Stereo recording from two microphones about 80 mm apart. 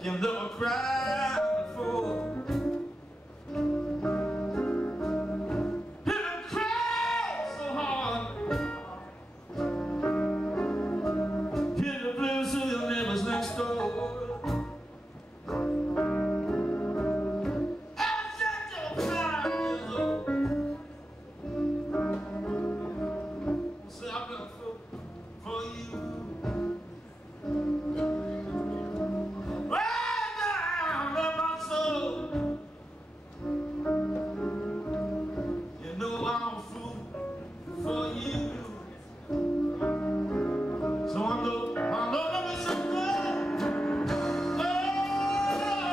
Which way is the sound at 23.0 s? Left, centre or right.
Centre.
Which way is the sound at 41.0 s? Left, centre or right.
Centre.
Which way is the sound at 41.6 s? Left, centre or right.
Centre.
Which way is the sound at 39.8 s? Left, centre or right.
Centre.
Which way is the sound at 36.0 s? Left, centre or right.
Centre.